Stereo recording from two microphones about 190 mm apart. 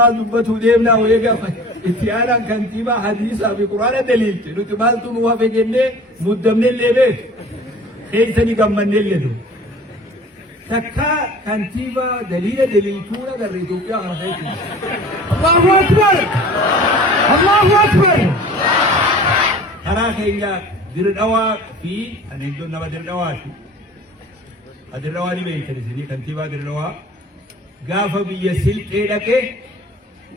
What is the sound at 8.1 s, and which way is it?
A man's voice, 10° right (ahead or behind).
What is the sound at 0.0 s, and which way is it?
A man's voice, 5° right (ahead or behind).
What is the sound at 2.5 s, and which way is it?
A man's voice, 10° right (ahead or behind).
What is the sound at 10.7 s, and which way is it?
A man's voice, 25° right (ahead or behind).